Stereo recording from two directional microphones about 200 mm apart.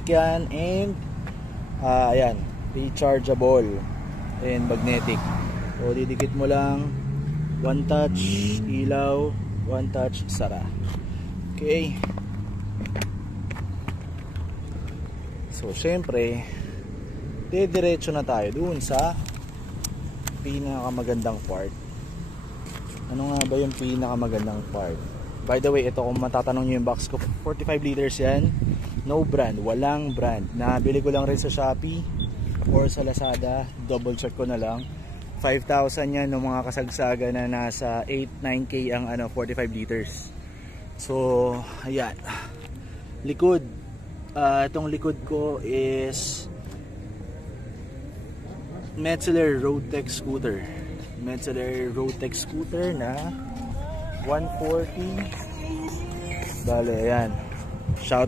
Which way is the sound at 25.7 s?
5° left (ahead or behind).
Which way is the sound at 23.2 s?
30° left (ahead or behind).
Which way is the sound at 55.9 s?
40° right (ahead or behind).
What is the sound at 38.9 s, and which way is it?
Speech, 10° left (ahead or behind).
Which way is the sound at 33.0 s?
50° left (ahead or behind).